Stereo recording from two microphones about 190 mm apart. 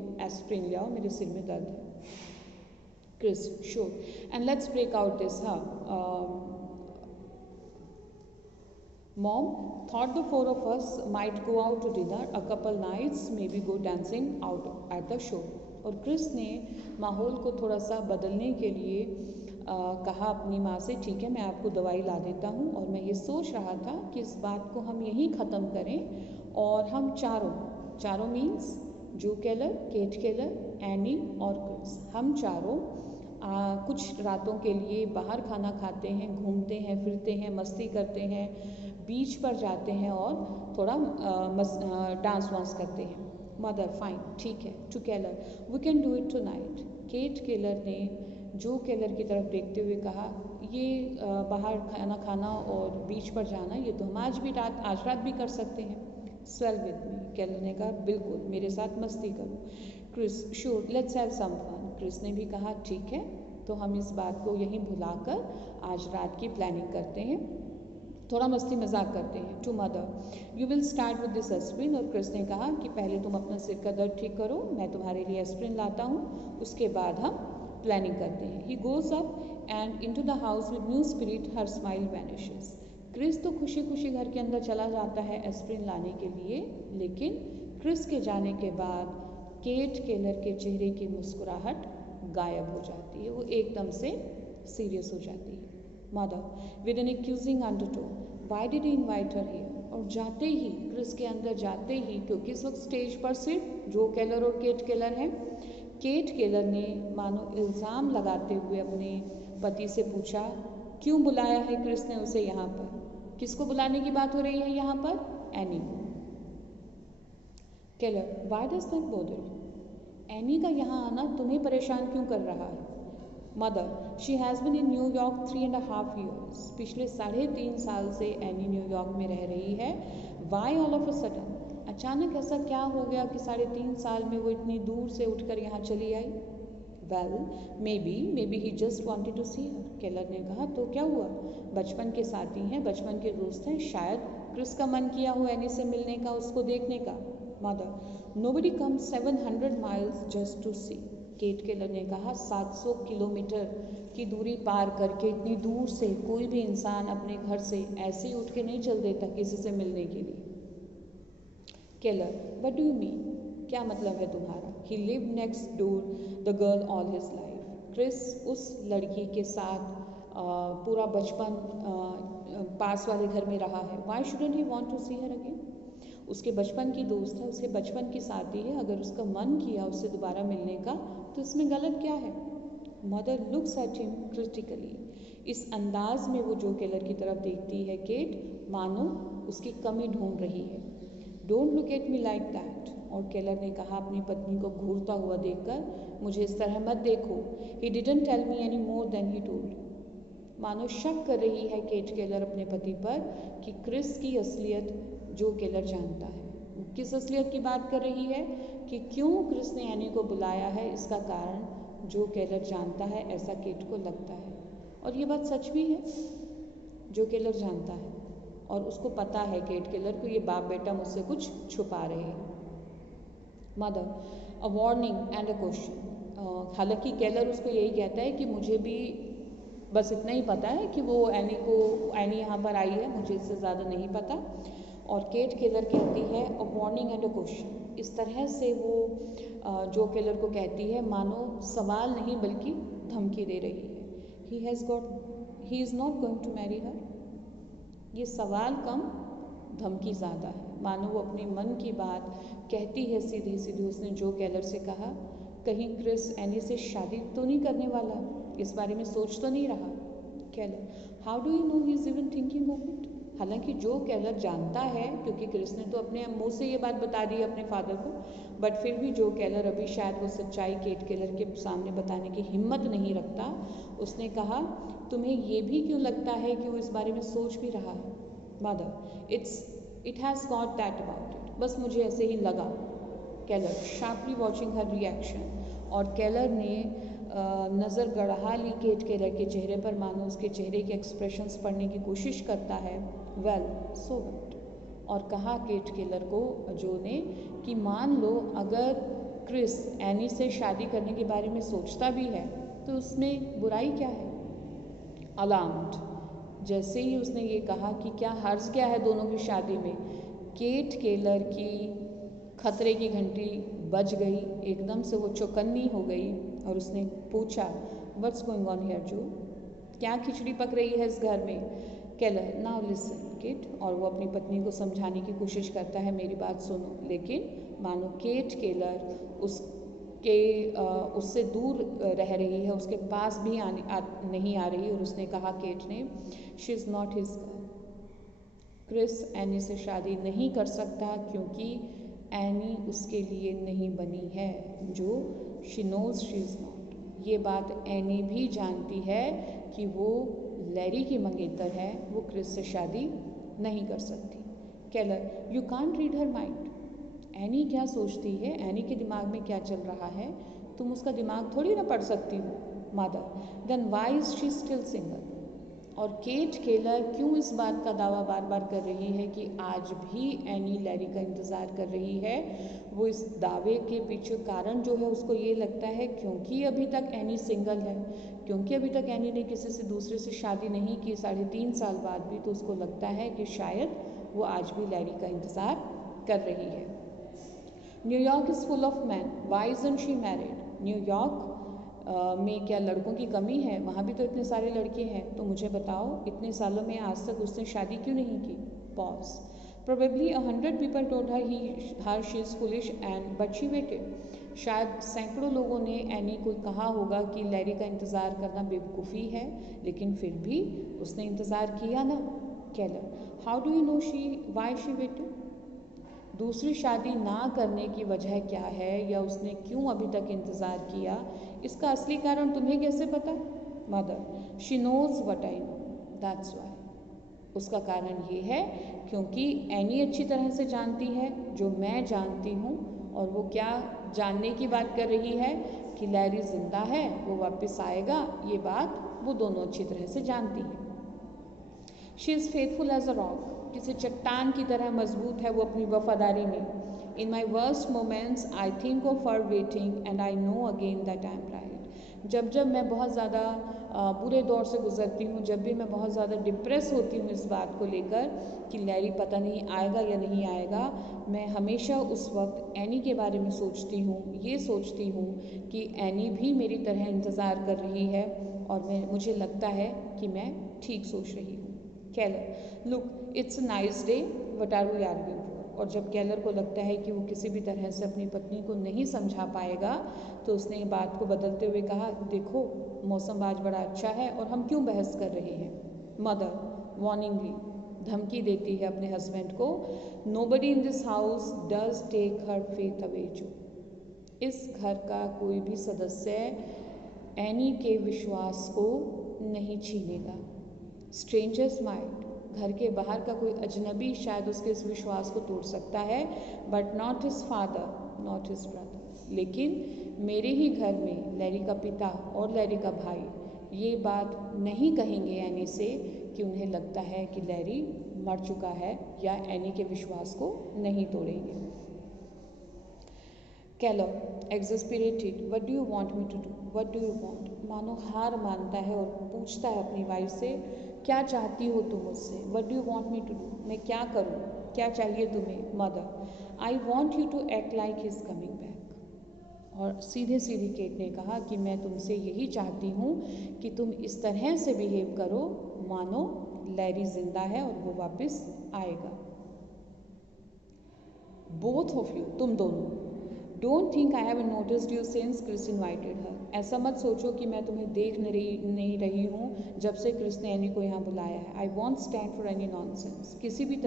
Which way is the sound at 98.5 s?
5° right (ahead or behind).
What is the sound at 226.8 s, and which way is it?
A woman's voice, 5° right (ahead or behind).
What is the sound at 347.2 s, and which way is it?
A woman's voice, centre (ahead or behind).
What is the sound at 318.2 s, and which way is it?
A woman's voice, centre (ahead or behind).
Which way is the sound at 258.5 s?
Centre (ahead or behind).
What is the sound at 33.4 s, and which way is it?
A woman's voice, centre (ahead or behind).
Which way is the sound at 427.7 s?
Centre (ahead or behind).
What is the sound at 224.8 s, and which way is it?
A woman's voice, 5° right (ahead or behind).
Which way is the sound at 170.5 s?
Centre (ahead or behind).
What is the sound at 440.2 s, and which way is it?
A woman's voice, centre (ahead or behind).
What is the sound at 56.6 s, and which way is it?
A woman's voice, 5° right (ahead or behind).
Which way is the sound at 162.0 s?
5° right (ahead or behind).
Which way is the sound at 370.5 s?
40° right (ahead or behind).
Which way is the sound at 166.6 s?
30° right (ahead or behind).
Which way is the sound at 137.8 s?
5° right (ahead or behind).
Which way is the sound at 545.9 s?
5° right (ahead or behind).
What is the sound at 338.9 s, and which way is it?
A woman's voice, centre (ahead or behind).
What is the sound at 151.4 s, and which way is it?
A woman's voice, 5° right (ahead or behind).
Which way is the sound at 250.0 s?
5° left (ahead or behind).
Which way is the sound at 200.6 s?
Centre (ahead or behind).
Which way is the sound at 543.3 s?
40° right (ahead or behind).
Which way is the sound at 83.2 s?
Centre (ahead or behind).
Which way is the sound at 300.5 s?
Centre (ahead or behind).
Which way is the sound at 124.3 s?
Centre (ahead or behind).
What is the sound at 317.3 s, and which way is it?
A woman's voice, 25° right (ahead or behind).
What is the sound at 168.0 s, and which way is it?
A woman's voice, 5° right (ahead or behind).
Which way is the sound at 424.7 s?
Centre (ahead or behind).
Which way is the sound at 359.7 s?
40° right (ahead or behind).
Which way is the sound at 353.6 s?
Centre (ahead or behind).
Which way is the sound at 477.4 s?
Centre (ahead or behind).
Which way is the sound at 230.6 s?
40° right (ahead or behind).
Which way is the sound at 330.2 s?
Centre (ahead or behind).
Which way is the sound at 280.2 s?
Centre (ahead or behind).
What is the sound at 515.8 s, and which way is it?
A woman's voice, 40° right (ahead or behind).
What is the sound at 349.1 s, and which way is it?
A woman's voice, centre (ahead or behind).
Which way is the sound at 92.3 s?
Centre (ahead or behind).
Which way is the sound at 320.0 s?
Centre (ahead or behind).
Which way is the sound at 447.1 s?
Centre (ahead or behind).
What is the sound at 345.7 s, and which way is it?
A woman's voice, 35° right (ahead or behind).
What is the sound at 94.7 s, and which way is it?
A woman's voice, centre (ahead or behind).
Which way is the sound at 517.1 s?
Centre (ahead or behind).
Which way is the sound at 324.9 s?
Centre (ahead or behind).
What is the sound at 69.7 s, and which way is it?
A woman's voice, 30° right (ahead or behind).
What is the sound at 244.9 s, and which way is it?
A woman's voice, 5° right (ahead or behind).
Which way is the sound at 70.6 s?
5° right (ahead or behind).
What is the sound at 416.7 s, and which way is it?
A woman's voice, centre (ahead or behind).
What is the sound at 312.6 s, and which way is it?
A woman's voice, centre (ahead or behind).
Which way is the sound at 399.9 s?
Centre (ahead or behind).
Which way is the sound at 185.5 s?
Centre (ahead or behind).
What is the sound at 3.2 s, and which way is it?
A woman's voice, centre (ahead or behind).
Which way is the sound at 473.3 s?
Centre (ahead or behind).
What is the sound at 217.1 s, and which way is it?
A woman's voice, centre (ahead or behind).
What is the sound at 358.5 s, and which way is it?
A woman's voice, centre (ahead or behind).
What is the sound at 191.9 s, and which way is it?
A woman's voice, 5° right (ahead or behind).